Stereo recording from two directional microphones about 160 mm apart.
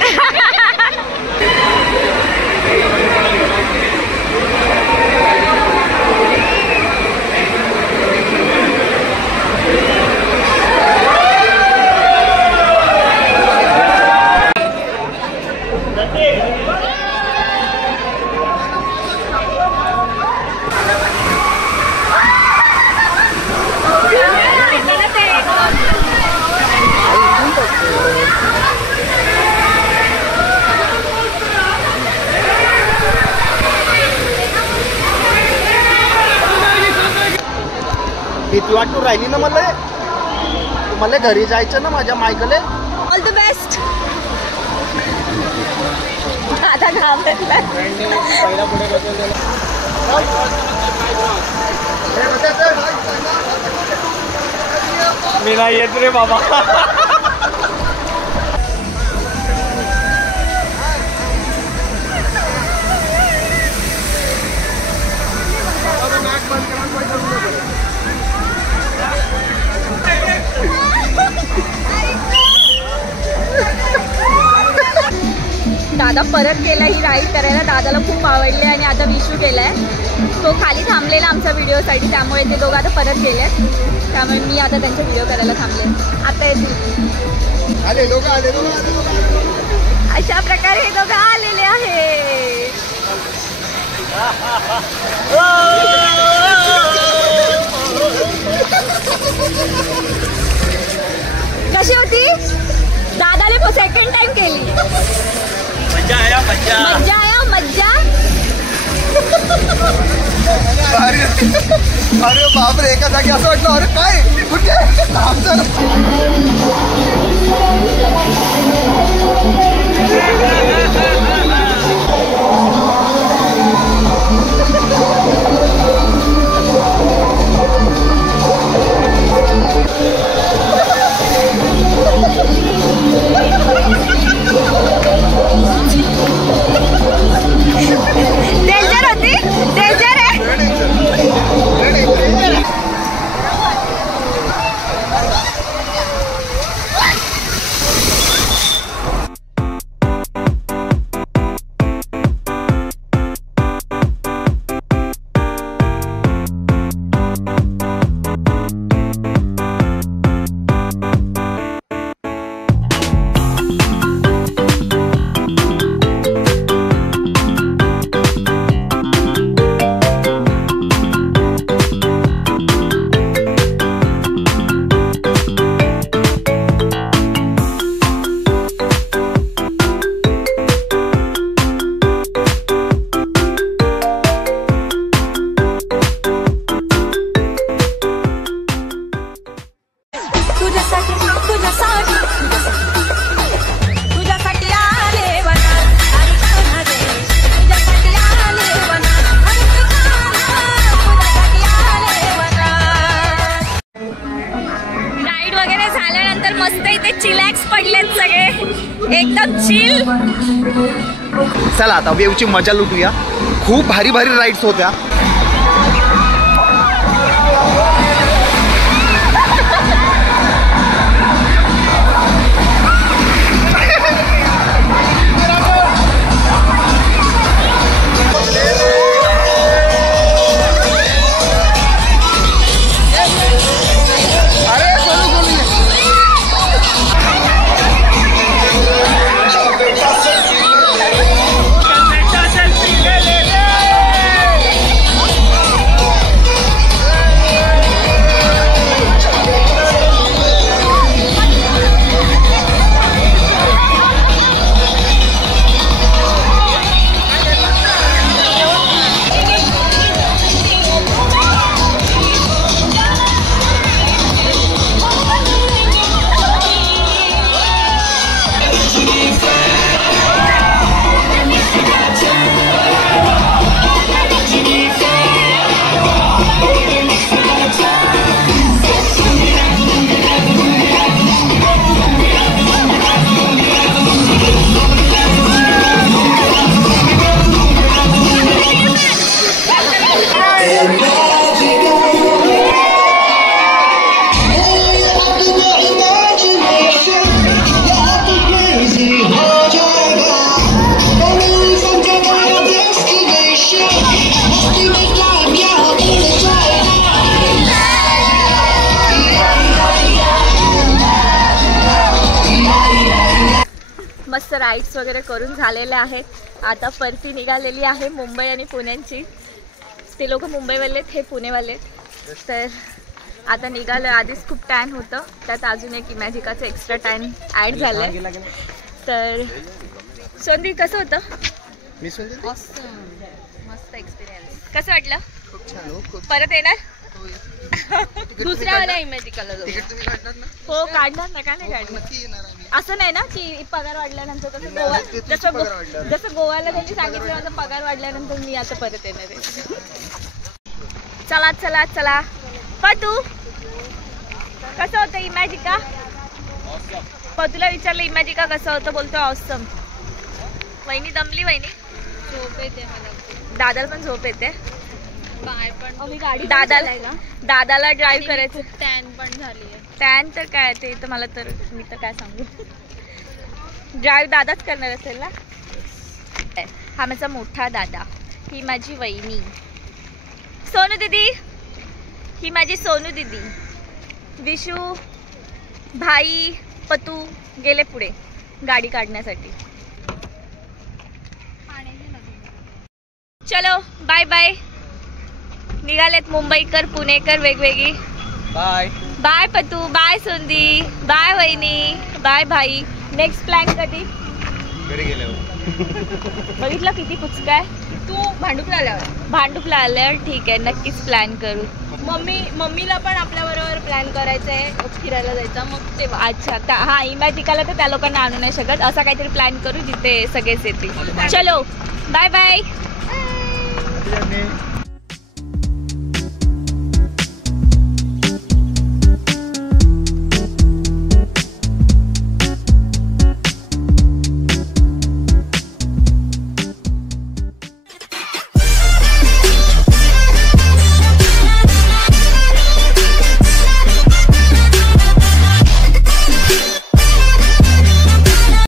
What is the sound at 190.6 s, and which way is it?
Speech, centre (ahead or behind).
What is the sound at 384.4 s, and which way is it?
Speech, 20° left (ahead or behind).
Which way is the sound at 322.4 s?
20° left (ahead or behind).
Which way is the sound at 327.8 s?
40° left (ahead or behind).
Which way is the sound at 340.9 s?
30° left (ahead or behind).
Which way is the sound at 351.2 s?
15° left (ahead or behind).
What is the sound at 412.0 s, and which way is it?
Speech, 20° left (ahead or behind).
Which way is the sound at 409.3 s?
10° right (ahead or behind).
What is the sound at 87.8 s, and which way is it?
Speech, 85° left.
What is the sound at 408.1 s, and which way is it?
Speech, 20° left (ahead or behind).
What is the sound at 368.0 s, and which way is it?
Speech, 20° left (ahead or behind).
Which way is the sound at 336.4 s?
70° left (ahead or behind).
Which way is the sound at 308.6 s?
5° left (ahead or behind).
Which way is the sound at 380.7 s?
5° left (ahead or behind).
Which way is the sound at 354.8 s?
10° left (ahead or behind).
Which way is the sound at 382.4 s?
10° left (ahead or behind).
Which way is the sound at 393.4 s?
5° left (ahead or behind).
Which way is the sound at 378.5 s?
5° left (ahead or behind).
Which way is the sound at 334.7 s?
50° left (ahead or behind).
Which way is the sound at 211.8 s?
5° right (ahead or behind).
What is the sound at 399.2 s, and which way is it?
Speech, 5° right (ahead or behind).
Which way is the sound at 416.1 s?
15° right (ahead or behind).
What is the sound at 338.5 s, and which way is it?
Speech, 5° right (ahead or behind).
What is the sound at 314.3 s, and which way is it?
A woman's voice, 25° left (ahead or behind).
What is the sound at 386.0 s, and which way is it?
Speech, 20° left (ahead or behind).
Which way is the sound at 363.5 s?
15° left (ahead or behind).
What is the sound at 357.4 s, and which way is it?
Speech, 10° left (ahead or behind).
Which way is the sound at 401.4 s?
Centre (ahead or behind).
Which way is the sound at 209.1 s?
10° left (ahead or behind).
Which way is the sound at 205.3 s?
5° left (ahead or behind).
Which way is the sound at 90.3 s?
15° left (ahead or behind).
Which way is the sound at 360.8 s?
10° left (ahead or behind).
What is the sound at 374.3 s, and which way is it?
Speech, 25° left (ahead or behind).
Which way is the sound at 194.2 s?
Centre (ahead or behind).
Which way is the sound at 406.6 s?
5° right (ahead or behind).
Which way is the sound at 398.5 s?
15° left (ahead or behind).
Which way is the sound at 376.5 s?
10° left (ahead or behind).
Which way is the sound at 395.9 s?
10° left (ahead or behind).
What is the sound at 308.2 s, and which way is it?
Crowd, 25° left (ahead or behind).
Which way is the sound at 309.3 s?
15° left (ahead or behind).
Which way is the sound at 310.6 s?
10° right (ahead or behind).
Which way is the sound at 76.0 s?
20° left (ahead or behind).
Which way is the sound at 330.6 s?
90° left.